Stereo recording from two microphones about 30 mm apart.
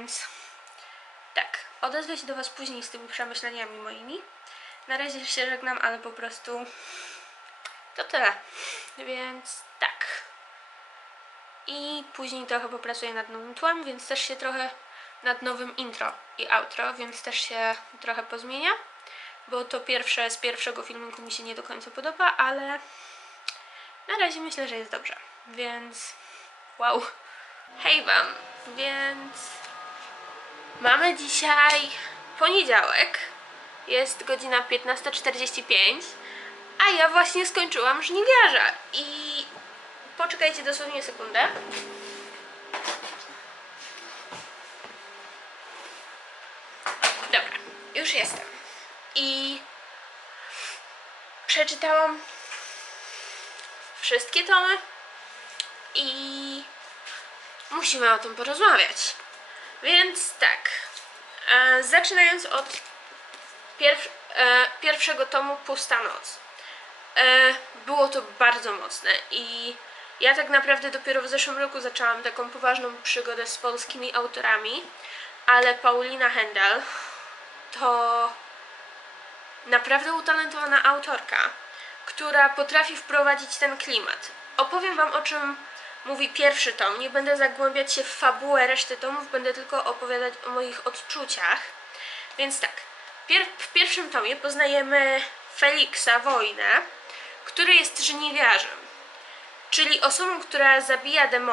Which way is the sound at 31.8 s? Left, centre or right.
Centre.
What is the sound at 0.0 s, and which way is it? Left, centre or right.
Speech, centre.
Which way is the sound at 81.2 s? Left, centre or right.
Centre.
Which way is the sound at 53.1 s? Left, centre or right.
Left.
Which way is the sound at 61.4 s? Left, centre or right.
Centre.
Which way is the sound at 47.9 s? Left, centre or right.
Centre.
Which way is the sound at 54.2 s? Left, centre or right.
Right.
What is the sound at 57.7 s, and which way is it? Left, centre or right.
Speech, centre.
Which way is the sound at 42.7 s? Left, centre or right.
Left.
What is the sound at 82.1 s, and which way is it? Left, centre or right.
A woman's voice, centre.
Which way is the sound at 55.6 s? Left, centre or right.
Centre.